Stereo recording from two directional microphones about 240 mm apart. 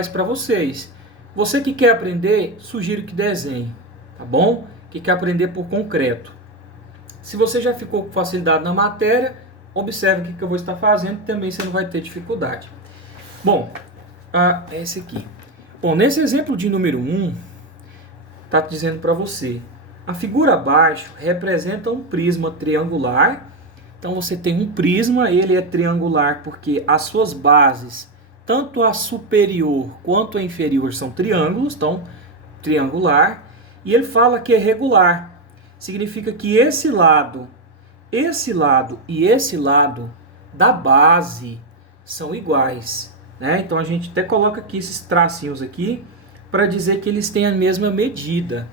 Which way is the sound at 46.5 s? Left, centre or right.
Right.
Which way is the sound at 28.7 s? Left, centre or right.
Right.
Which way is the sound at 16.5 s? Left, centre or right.
Right.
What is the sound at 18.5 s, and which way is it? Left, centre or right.
Speech, right.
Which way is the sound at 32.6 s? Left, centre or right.
Right.